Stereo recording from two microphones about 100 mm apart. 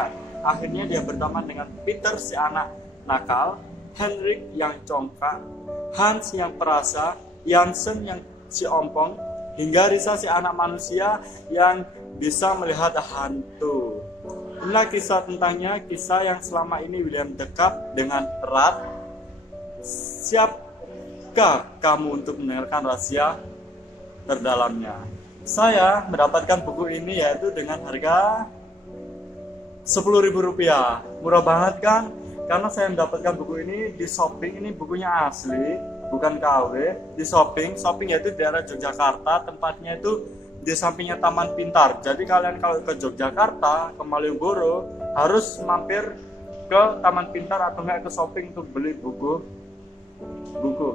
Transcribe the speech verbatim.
Akhirnya dia berteman dengan Peter si anak nakal, Henrik yang congkak, Hans yang perasa, Jansen yang si ompong, hingga Risa si anak manusia yang bisa melihat hantu. Inilah kisah tentangnya, kisah yang selama ini William dekap dengan erat. Siapkah kamu untuk mendengarkan rahasia terdalamnya? Saya mendapatkan buku ini yaitu dengan harga sepuluh ribu rupiah. Murah banget kan? Karena saya mendapatkan buku ini di shopping. Ini bukunya asli, bukan K W. Di shopping, shopping yaitu daerah Yogyakarta. Tempatnya itu di sampingnya Taman Pintar. Jadi kalian kalau ke Yogyakarta, ke Malioboro, harus mampir ke Taman Pintar atau enggak ke shopping untuk beli buku buku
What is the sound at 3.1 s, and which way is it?
Speech, 40° left (ahead or behind).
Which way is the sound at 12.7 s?
35° left (ahead or behind).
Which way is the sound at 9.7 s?
50° left (ahead or behind).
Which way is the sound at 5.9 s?
40° left (ahead or behind).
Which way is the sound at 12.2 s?
45° left (ahead or behind).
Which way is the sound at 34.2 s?
20° left (ahead or behind).